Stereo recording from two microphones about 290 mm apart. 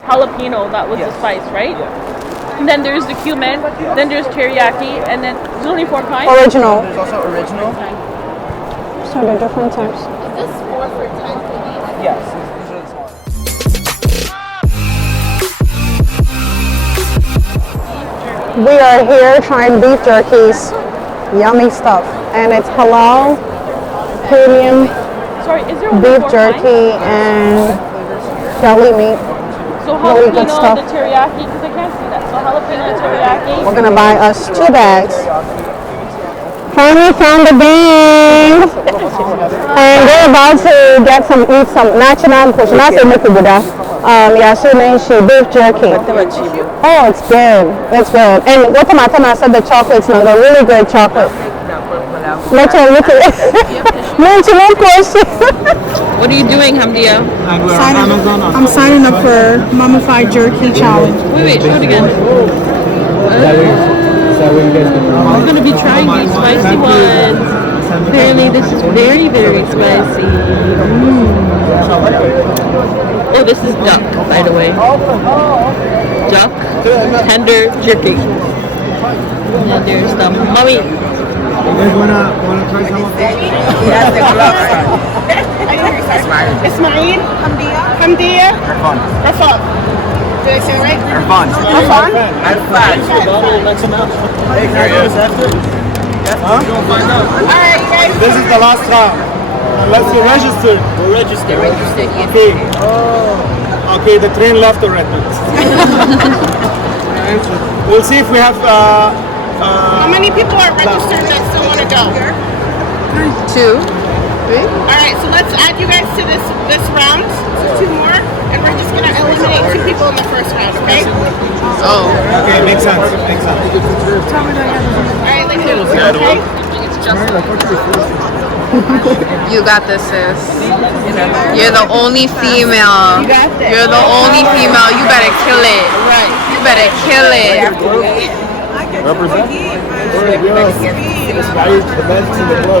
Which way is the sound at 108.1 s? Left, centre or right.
Right.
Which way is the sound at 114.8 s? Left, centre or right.
Right.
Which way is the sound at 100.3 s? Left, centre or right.
Right.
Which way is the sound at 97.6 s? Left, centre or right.
Right.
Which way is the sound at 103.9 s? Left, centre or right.
Right.